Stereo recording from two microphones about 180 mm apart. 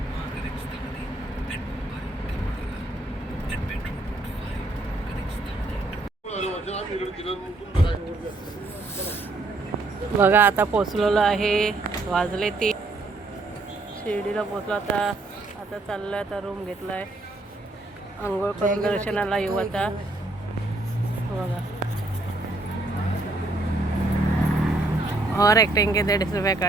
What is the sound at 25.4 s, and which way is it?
Speech, 20° left (ahead or behind).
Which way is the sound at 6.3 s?
35° left (ahead or behind).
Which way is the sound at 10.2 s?
10° right (ahead or behind).